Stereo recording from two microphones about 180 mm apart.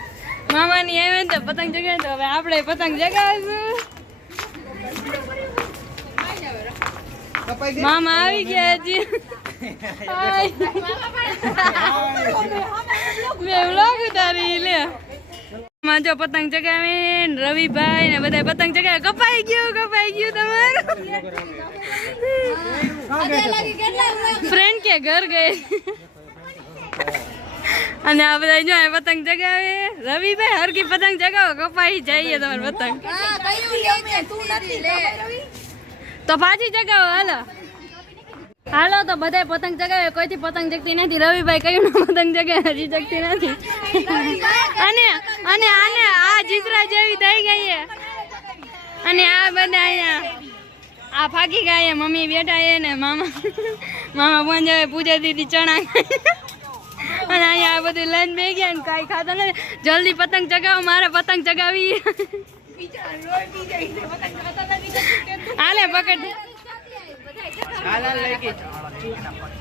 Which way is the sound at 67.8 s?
50° right (ahead or behind).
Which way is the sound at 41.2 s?
Centre (ahead or behind).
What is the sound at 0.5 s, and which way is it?
Speech, 5° right (ahead or behind).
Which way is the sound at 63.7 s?
35° left (ahead or behind).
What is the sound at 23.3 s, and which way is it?
Speech, 20° left (ahead or behind).